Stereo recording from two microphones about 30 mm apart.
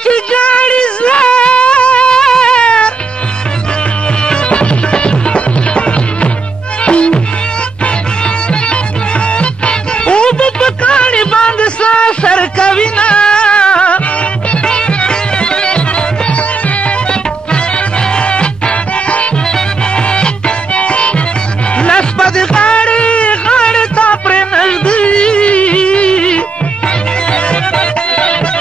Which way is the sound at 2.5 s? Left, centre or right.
Left.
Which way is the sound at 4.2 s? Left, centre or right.
Left.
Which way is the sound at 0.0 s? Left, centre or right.
Left.